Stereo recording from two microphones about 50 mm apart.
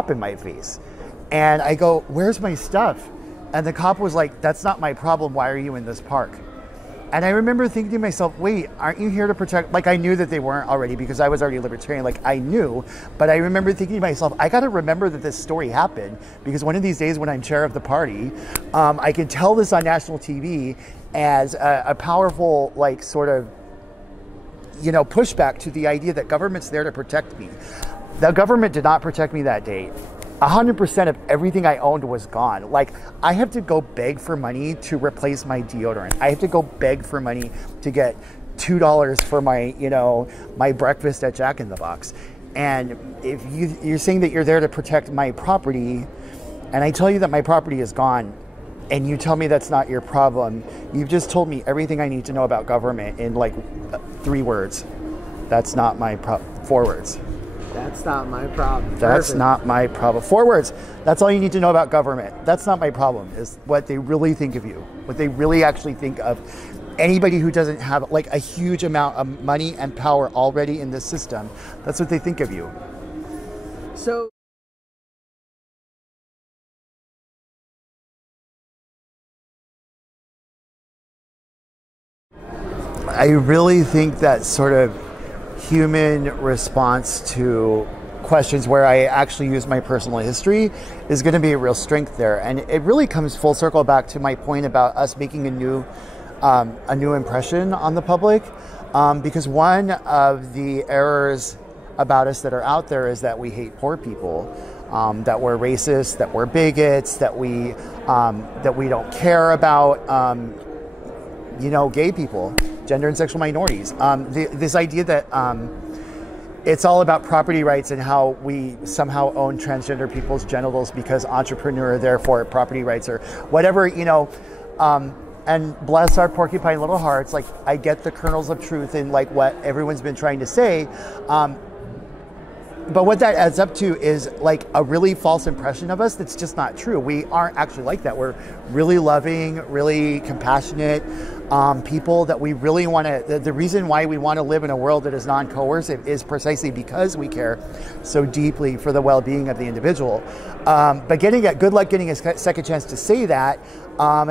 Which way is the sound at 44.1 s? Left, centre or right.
Centre.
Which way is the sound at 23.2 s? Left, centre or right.
Right.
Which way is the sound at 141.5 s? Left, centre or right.
Centre.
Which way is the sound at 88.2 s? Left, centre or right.
Centre.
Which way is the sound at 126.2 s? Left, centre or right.
Right.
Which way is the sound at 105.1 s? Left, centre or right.
Centre.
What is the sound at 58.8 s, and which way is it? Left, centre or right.
Speech, centre.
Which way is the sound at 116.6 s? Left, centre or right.
Centre.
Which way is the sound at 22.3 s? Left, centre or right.
Centre.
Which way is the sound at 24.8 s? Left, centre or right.
Centre.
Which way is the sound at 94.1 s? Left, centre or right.
Centre.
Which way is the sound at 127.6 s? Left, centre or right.
Centre.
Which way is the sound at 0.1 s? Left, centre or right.
Right.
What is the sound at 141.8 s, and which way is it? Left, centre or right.
A man's voice, centre.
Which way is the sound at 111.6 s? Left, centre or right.
Centre.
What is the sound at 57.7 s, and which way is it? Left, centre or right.
Speech, right.